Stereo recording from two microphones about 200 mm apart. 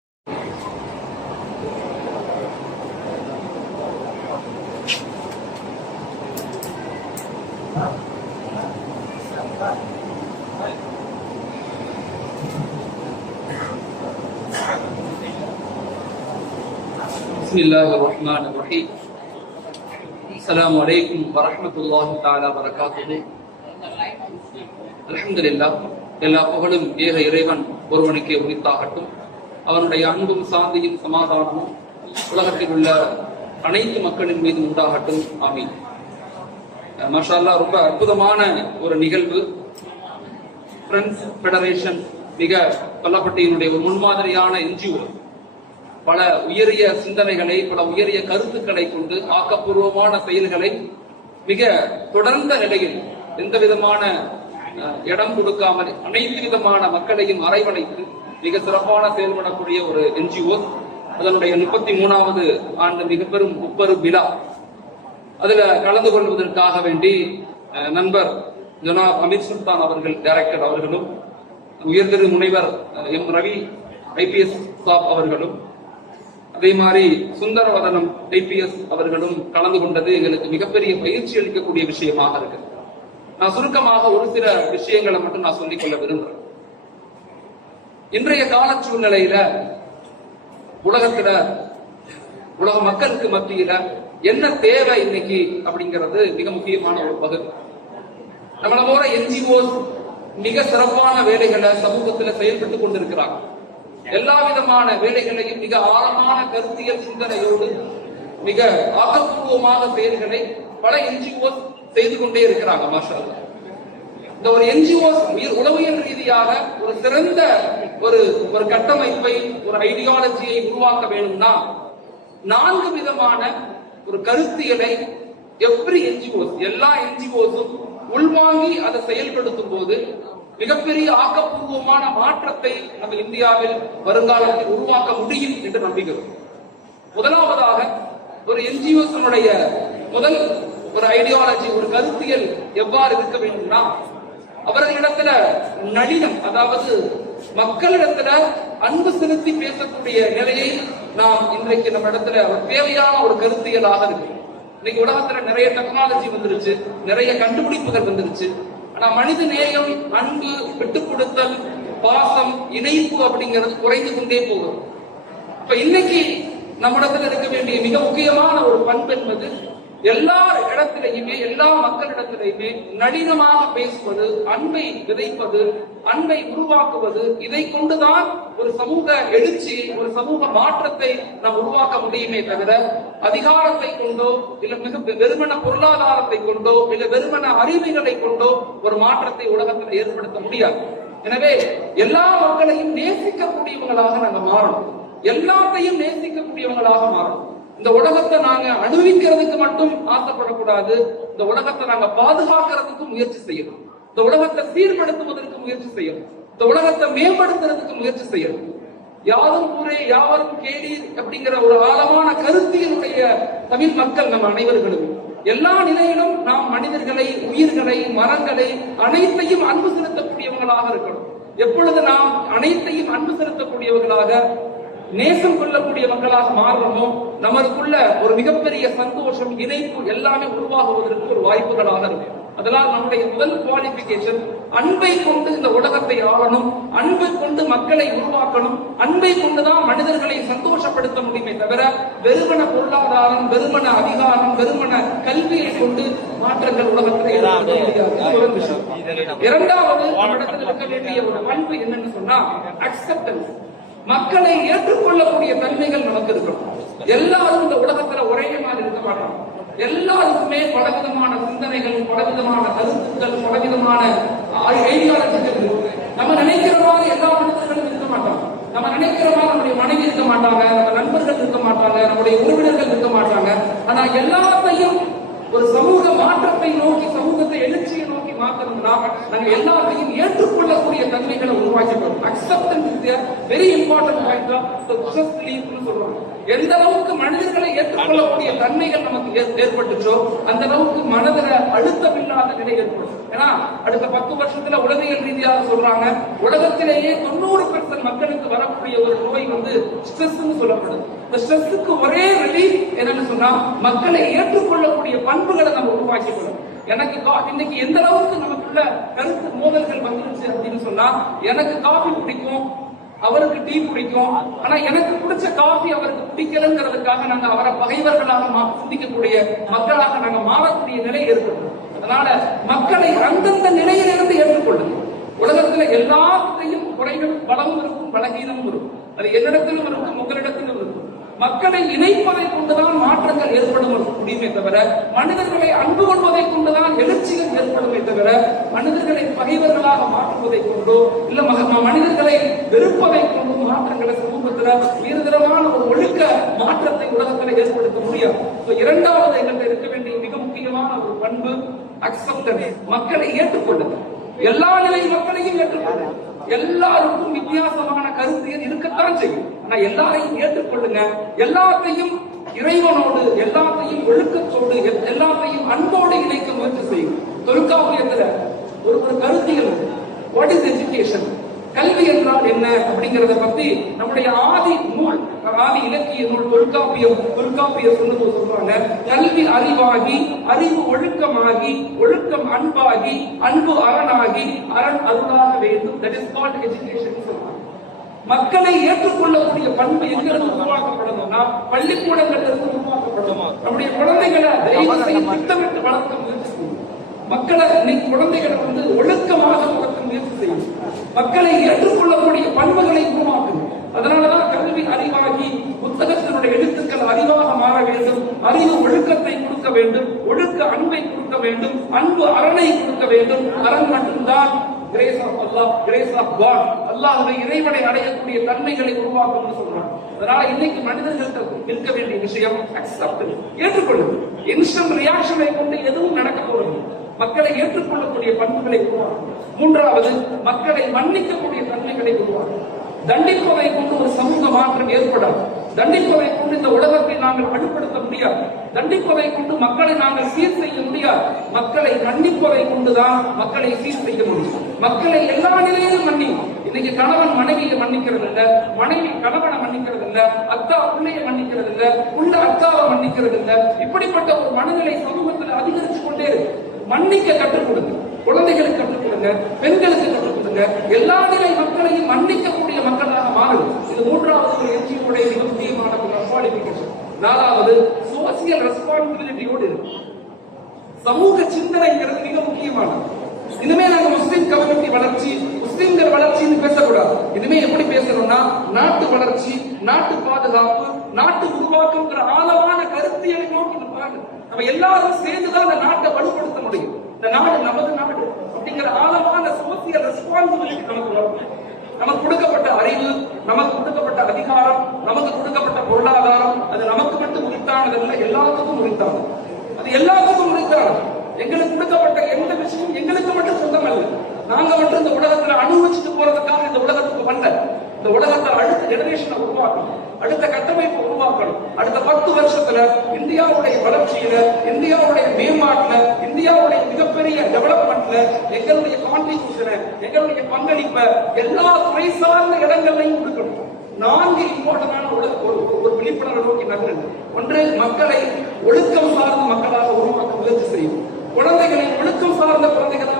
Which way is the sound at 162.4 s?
60° right (ahead or behind).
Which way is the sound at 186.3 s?
55° right (ahead or behind).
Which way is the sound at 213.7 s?
55° right (ahead or behind).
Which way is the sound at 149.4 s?
55° right (ahead or behind).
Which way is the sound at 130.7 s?
55° right (ahead or behind).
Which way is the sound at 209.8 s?
60° right (ahead or behind).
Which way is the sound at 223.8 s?
55° right (ahead or behind).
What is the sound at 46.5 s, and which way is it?
A man's voice, 55° right (ahead or behind).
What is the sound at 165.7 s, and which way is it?
A man's voice, 55° right (ahead or behind).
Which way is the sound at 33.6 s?
55° right (ahead or behind).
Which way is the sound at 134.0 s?
55° right (ahead or behind).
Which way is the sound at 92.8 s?
55° right (ahead or behind).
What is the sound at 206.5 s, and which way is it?
A man's voice, 60° right (ahead or behind).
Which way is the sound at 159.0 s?
55° right (ahead or behind).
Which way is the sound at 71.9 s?
55° right (ahead or behind).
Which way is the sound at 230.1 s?
55° right (ahead or behind).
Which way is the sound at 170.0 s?
55° right (ahead or behind).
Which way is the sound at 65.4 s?
55° right (ahead or behind).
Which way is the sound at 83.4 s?
55° right (ahead or behind).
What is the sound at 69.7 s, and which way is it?
A man's voice, 55° right (ahead or behind).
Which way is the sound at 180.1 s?
55° right (ahead or behind).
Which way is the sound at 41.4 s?
60° right (ahead or behind).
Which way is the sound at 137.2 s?
55° right (ahead or behind).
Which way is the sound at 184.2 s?
55° right (ahead or behind).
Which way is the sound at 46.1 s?
55° right (ahead or behind).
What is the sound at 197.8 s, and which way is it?
A man's voice, 55° right (ahead or behind).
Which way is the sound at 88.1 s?
55° right (ahead or behind).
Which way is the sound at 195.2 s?
55° right (ahead or behind).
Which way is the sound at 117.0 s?
55° right (ahead or behind).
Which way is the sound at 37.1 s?
55° right (ahead or behind).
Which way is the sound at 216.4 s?
55° right (ahead or behind).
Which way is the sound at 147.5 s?
55° right (ahead or behind).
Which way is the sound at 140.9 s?
60° right (ahead or behind).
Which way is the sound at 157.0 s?
55° right (ahead or behind).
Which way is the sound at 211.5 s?
55° right (ahead or behind).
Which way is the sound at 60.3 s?
55° right (ahead or behind).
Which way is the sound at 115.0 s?
55° right (ahead or behind).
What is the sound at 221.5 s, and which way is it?
A woman's voice, 55° right (ahead or behind).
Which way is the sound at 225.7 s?
60° right (ahead or behind).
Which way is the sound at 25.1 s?
55° right (ahead or behind).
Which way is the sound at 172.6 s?
55° right (ahead or behind).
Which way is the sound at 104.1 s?
55° right (ahead or behind).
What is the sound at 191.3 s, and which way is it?
A man's voice, 55° right (ahead or behind).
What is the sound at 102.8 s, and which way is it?
A man's voice, 55° right (ahead or behind).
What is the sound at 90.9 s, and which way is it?
A man's voice, 55° right (ahead or behind).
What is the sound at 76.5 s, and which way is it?
A man's voice, 55° right (ahead or behind).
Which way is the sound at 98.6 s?
55° right (ahead or behind).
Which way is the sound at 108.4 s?
55° right (ahead or behind).